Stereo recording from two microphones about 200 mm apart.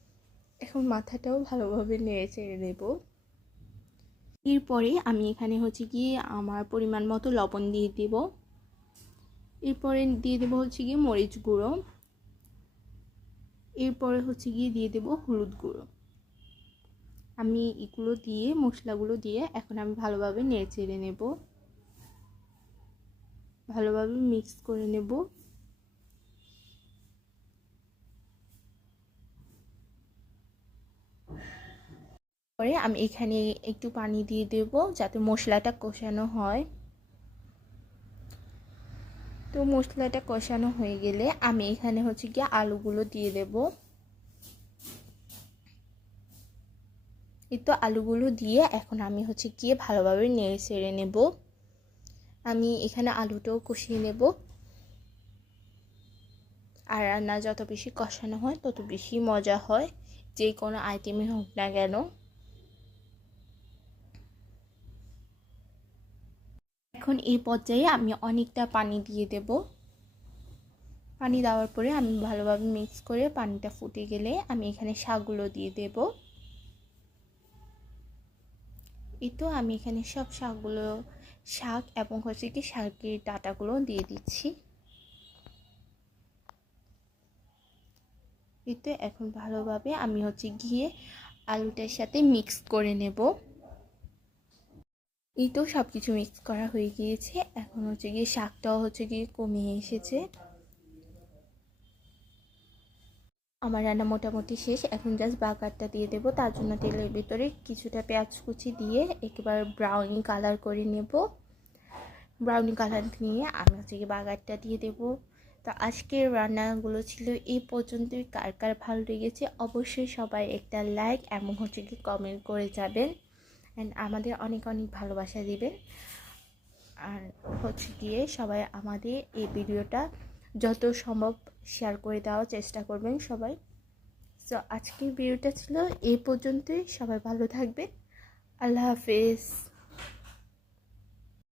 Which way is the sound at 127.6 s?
10° right (ahead or behind).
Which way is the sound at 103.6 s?
15° left (ahead or behind).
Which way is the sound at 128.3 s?
5° left (ahead or behind).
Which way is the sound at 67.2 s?
15° right (ahead or behind).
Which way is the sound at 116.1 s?
5° right (ahead or behind).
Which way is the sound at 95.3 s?
15° left (ahead or behind).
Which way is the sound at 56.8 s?
10° left (ahead or behind).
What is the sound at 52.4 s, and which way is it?
A woman's voice, 15° left (ahead or behind).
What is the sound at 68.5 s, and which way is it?
A woman's voice, 5° left (ahead or behind).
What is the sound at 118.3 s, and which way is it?
Speech, centre (ahead or behind).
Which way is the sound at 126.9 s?
Centre (ahead or behind).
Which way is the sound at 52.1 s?
10° right (ahead or behind).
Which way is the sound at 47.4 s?
10° left (ahead or behind).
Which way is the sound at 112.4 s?
5° left (ahead or behind).